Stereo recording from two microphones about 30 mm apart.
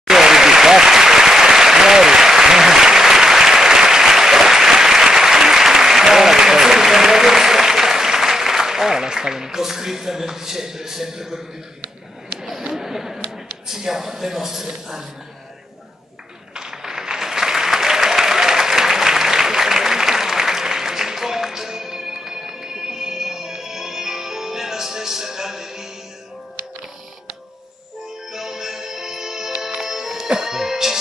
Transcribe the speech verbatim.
L'ho scritta nel dicembre, sempre quello di prima. Si chiama Le nostre anime. Nella stessa galleria dove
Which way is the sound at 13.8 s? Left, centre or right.
Centre.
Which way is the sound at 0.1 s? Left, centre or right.
Centre.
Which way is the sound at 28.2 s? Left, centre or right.
Centre.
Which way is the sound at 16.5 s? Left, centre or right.
Right.